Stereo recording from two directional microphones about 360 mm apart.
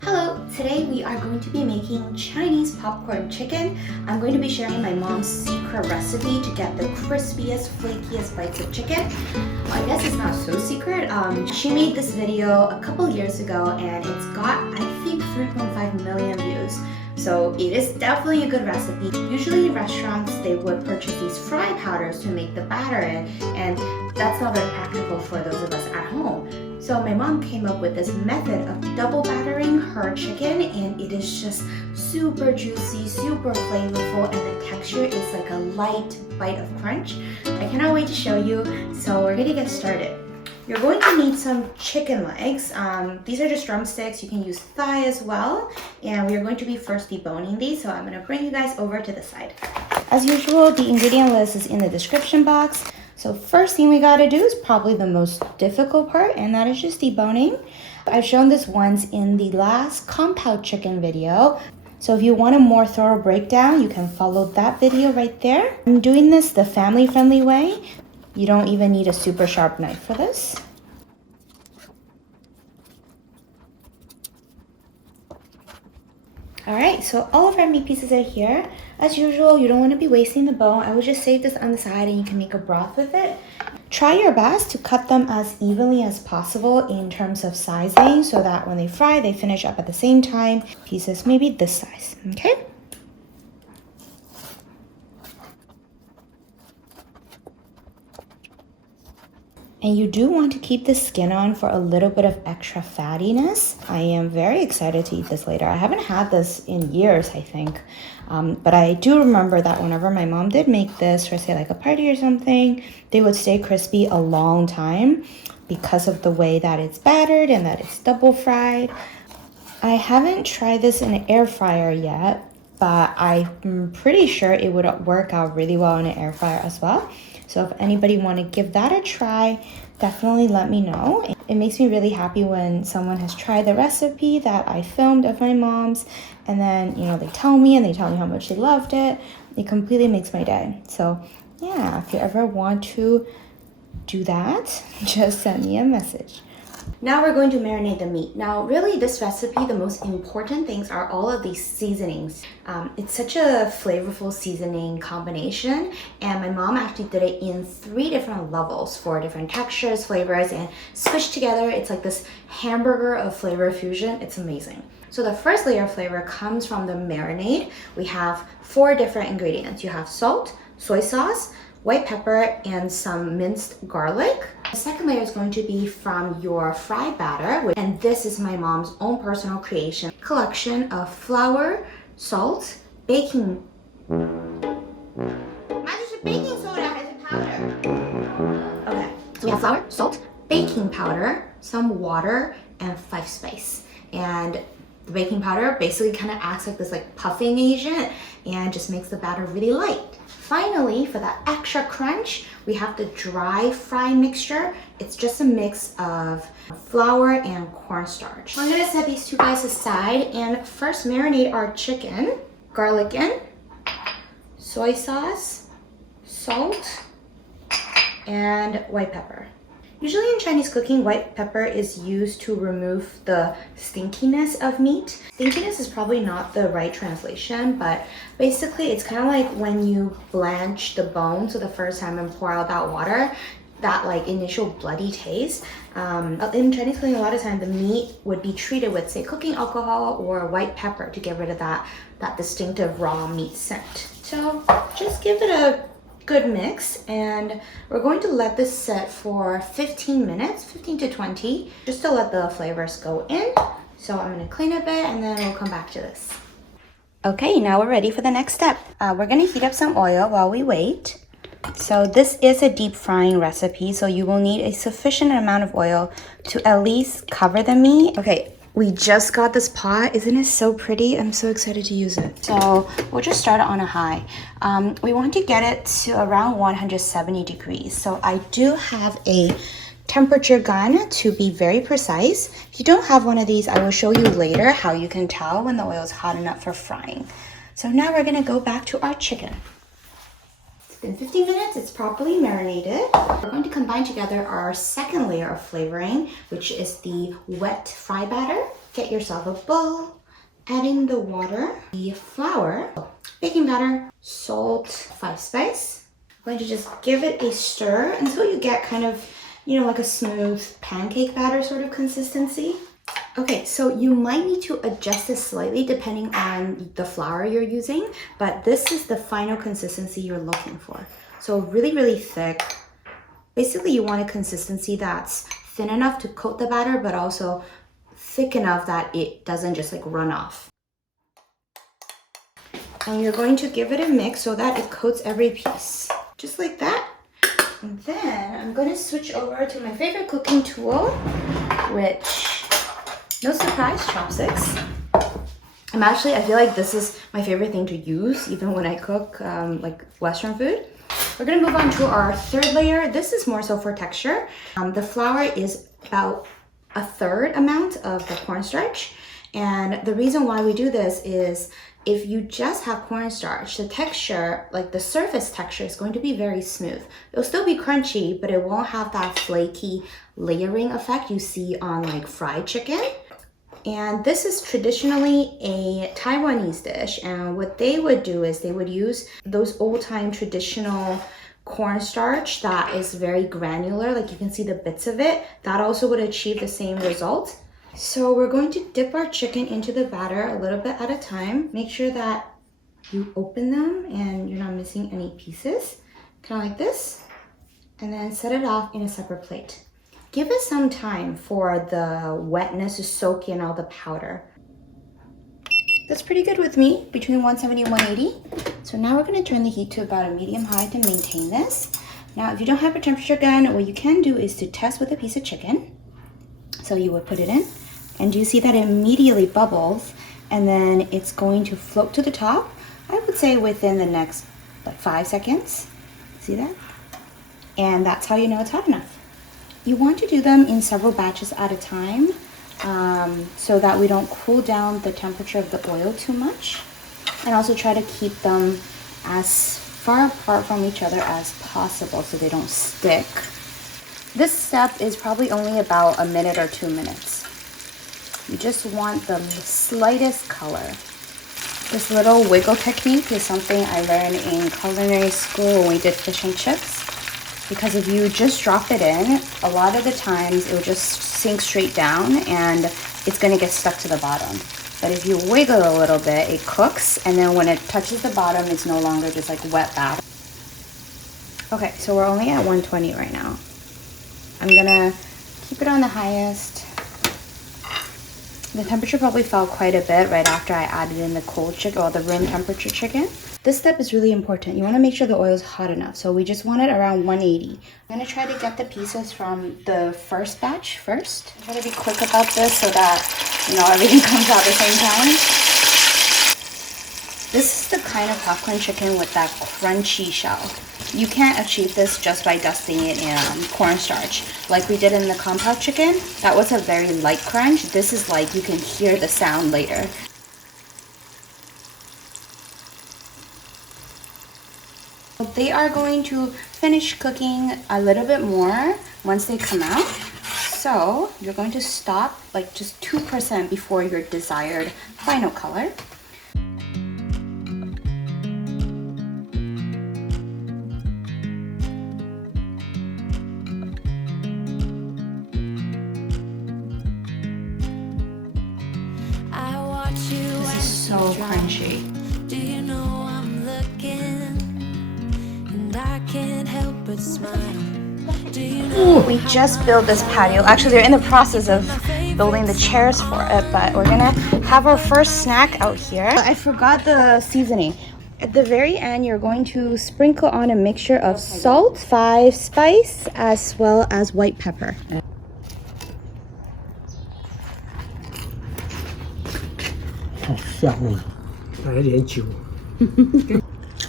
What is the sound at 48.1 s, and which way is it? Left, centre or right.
Speech, centre.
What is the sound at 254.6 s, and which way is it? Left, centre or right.
A woman's voice, centre.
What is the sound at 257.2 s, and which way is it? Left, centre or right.
A woman's voice, centre.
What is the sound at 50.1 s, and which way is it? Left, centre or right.
A child's voice, centre.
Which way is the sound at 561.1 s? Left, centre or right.
Centre.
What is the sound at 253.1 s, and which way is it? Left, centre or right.
A woman's voice, centre.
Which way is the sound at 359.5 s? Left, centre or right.
Centre.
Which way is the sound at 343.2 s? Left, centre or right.
Centre.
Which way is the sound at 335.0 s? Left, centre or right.
Centre.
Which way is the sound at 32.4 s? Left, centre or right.
Centre.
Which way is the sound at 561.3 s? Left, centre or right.
Centre.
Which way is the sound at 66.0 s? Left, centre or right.
Centre.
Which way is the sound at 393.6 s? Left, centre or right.
Centre.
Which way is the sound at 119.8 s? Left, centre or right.
Centre.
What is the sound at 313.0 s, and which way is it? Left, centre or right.
Speech, centre.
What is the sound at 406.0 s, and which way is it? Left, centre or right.
Speech, centre.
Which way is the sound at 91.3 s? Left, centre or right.
Centre.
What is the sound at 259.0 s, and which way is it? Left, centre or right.
A woman's voice, centre.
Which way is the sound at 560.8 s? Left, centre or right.
Centre.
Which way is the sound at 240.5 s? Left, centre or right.
Centre.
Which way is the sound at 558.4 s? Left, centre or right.
Centre.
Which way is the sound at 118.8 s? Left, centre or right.
Centre.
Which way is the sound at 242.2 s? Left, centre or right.
Centre.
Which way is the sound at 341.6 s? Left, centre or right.
Centre.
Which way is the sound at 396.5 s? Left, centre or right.
Centre.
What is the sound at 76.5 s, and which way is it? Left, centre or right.
Speech, right.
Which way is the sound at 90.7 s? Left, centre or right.
Centre.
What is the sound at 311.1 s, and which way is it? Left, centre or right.
Speech, centre.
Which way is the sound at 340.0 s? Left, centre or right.
Centre.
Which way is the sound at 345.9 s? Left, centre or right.
Centre.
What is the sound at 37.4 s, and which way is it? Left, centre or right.
Speech, centre.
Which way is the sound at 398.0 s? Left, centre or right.
Centre.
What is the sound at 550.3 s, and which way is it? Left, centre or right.
A woman's voice, centre.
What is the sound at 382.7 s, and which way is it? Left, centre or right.
Speech, centre.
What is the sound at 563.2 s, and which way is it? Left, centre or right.
A woman's voice, centre.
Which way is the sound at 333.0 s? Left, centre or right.
Centre.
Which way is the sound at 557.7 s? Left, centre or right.
Centre.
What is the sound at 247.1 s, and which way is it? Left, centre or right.
A woman's voice, centre.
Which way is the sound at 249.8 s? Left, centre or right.
Centre.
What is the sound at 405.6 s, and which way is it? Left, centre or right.
Alarm, centre.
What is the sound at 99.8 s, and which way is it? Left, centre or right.
A woman's voice, centre.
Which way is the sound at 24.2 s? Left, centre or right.
Centre.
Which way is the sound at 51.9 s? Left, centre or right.
Centre.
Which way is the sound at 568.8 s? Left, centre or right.
Centre.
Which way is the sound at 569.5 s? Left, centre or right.
Centre.